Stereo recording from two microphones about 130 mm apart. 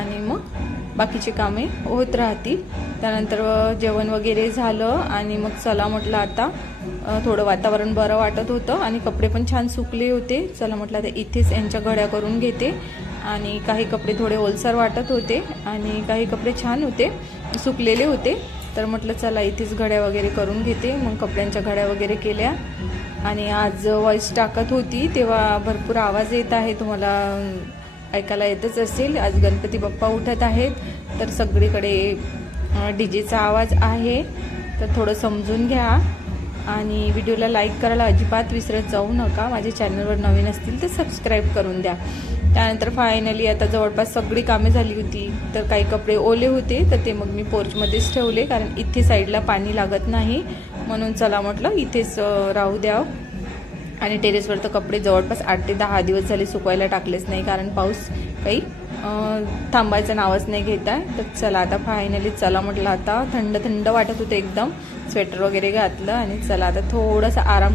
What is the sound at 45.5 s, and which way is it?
A woman's voice, 20° left (ahead or behind).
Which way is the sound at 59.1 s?
10° left (ahead or behind).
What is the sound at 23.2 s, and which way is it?
A woman's voice, 15° left (ahead or behind).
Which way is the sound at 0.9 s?
15° left (ahead or behind).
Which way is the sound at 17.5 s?
15° left (ahead or behind).